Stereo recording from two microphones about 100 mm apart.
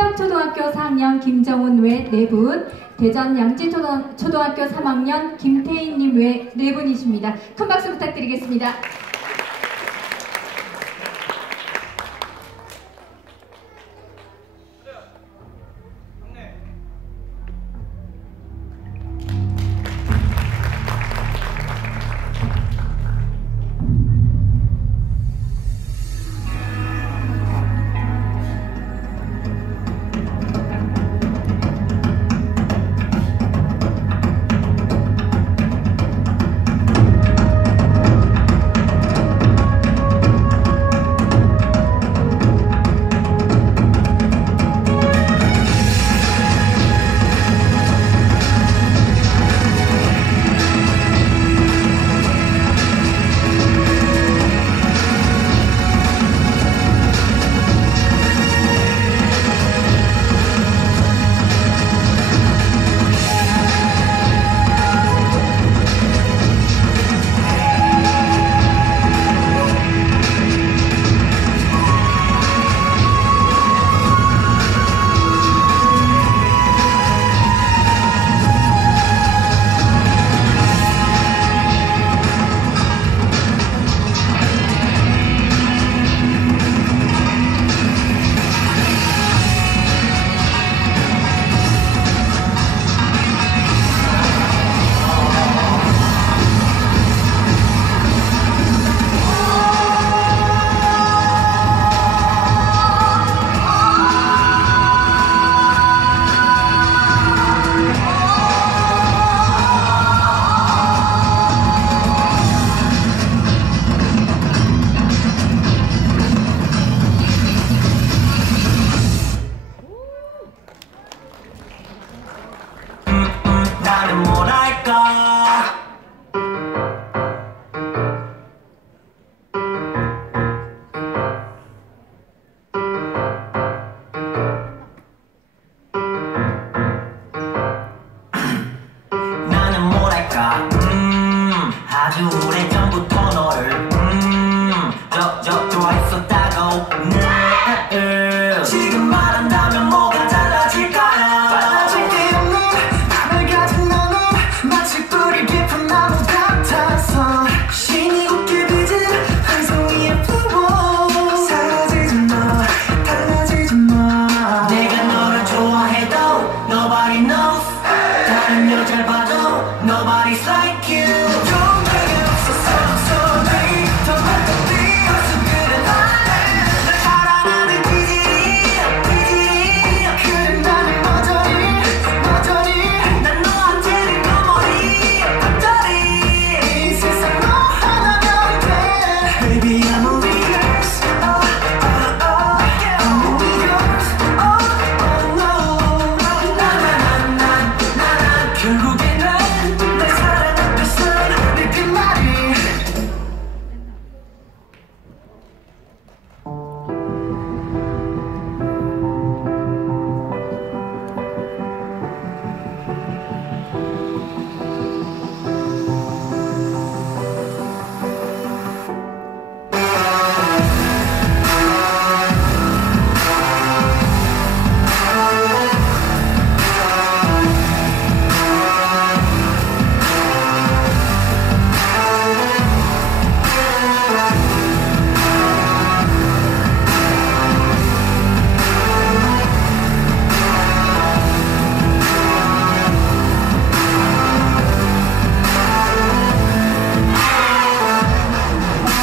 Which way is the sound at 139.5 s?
30° right (ahead or behind).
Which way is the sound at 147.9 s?
30° right (ahead or behind).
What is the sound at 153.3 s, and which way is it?
Music, 30° right (ahead or behind).